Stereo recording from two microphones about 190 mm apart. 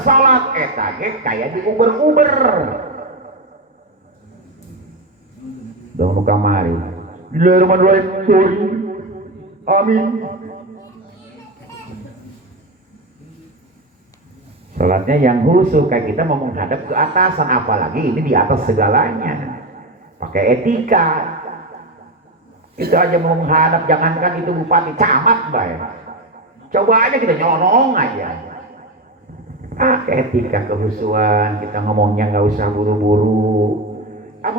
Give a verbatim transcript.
salat eta ge kaya di uber-uber dong nu kamari Bismillahirrahmanirrahim amin salatnya yang khusyuk kayak kita mau menghadap ke atasan apalagi ini di atas segalanya pakai etika itu aja mau menghadap jangankan itu bupati camat bayar coba aja kita nyelonong aja ah etika kehusuan kita ngomongnya nggak usah buru-buru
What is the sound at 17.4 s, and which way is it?
Speech, 45° right (ahead or behind).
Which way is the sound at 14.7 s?
45° right (ahead or behind).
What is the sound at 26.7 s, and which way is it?
Speech, 45° right (ahead or behind).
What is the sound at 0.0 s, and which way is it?
A man's voice, 45° right (ahead or behind).